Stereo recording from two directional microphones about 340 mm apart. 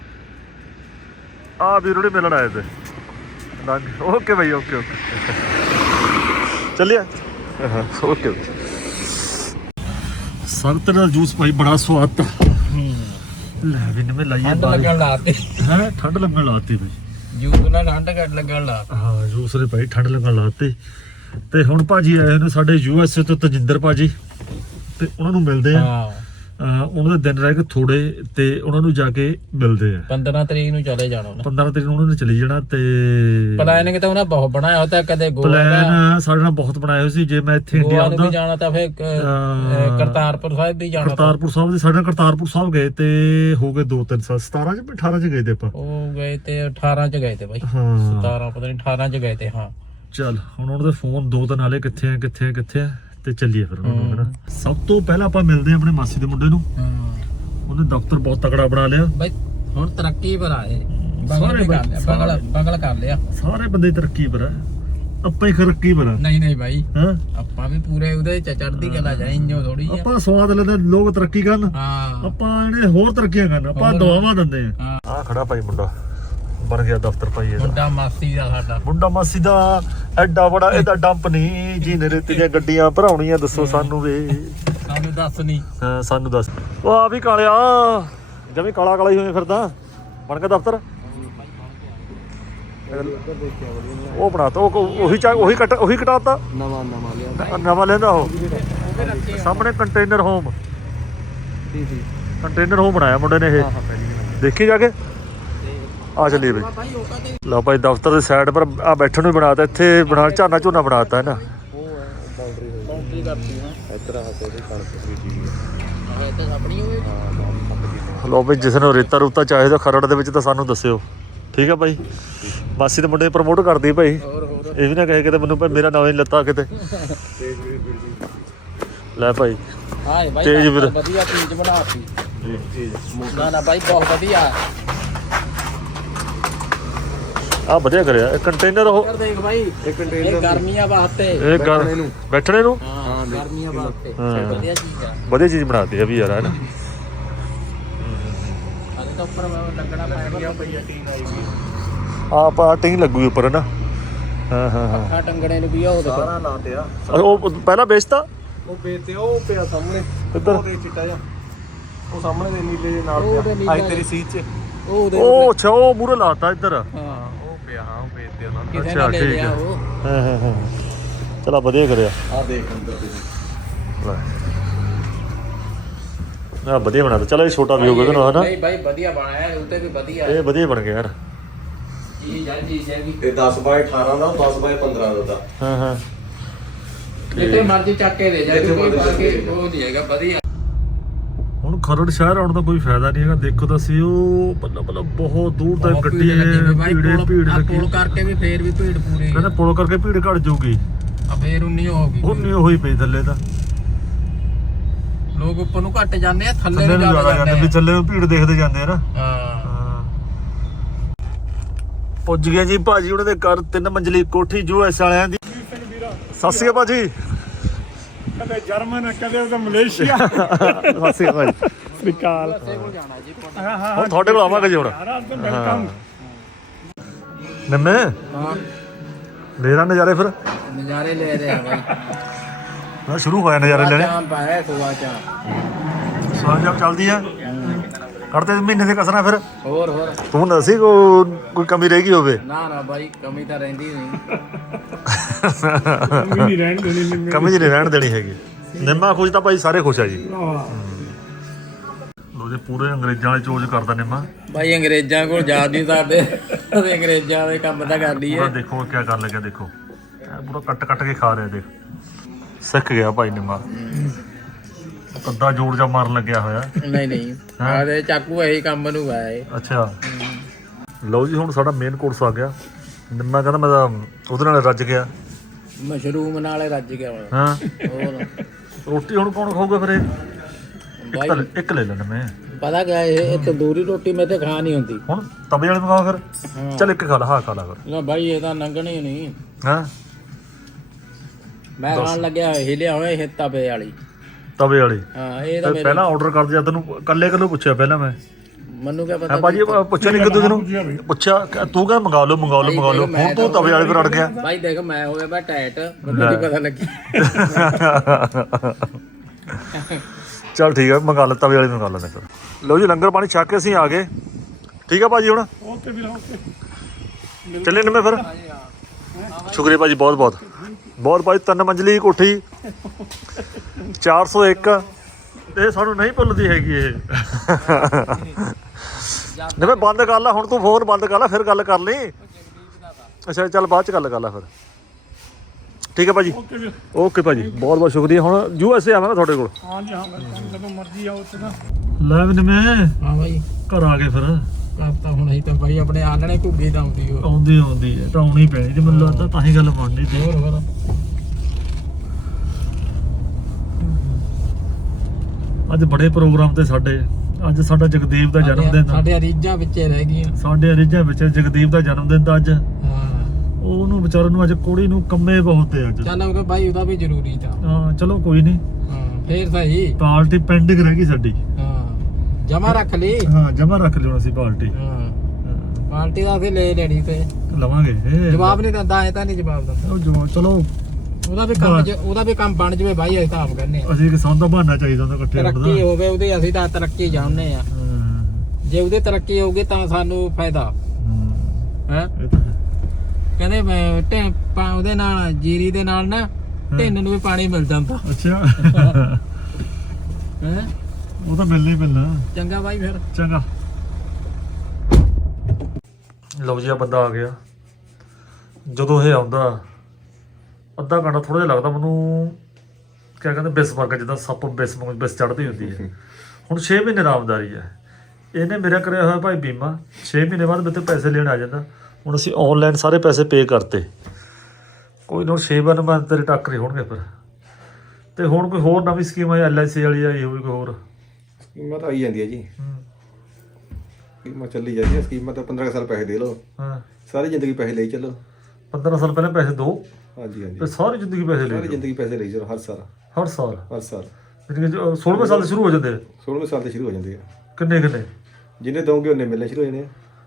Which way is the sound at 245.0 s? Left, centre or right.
Centre.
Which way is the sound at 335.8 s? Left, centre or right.
Centre.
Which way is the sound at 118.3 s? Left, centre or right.
Centre.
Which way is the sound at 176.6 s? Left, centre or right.
Centre.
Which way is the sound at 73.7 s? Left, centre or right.
Right.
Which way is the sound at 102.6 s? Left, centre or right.
Centre.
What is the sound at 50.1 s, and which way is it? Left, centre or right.
Speech, centre.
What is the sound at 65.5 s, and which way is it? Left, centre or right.
Speech, centre.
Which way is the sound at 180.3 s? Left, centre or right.
Centre.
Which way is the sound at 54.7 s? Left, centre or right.
Right.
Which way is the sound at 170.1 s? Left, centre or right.
Right.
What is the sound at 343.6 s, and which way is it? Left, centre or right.
Speech, right.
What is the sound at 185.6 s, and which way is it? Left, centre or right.
A man's voice, centre.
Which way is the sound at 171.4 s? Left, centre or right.
Centre.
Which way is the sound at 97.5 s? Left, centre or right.
Centre.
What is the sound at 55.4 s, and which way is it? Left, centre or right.
Speech, centre.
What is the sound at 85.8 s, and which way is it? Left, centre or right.
A man's voice, centre.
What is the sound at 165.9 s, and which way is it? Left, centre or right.
Speech, centre.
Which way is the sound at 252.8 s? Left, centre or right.
Centre.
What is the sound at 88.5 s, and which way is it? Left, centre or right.
A man's voice, centre.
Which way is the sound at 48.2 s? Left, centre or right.
Centre.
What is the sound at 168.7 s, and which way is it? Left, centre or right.
Speech, centre.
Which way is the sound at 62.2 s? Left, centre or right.
Centre.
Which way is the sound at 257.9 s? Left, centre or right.
Centre.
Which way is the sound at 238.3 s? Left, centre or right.
Centre.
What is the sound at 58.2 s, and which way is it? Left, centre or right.
Speech, right.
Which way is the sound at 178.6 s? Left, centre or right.
Right.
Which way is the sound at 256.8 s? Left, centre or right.
Centre.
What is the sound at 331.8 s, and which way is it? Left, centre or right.
A man's voice, centre.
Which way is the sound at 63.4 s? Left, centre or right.
Right.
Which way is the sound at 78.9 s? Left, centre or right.
Centre.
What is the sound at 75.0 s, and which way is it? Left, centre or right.
Speech, centre.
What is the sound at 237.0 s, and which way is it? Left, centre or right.
A man's voice, centre.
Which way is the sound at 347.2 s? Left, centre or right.
Centre.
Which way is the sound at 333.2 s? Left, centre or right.
Centre.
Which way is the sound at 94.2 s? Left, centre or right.
Centre.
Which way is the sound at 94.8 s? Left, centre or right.
Centre.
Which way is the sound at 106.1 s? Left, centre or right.
Centre.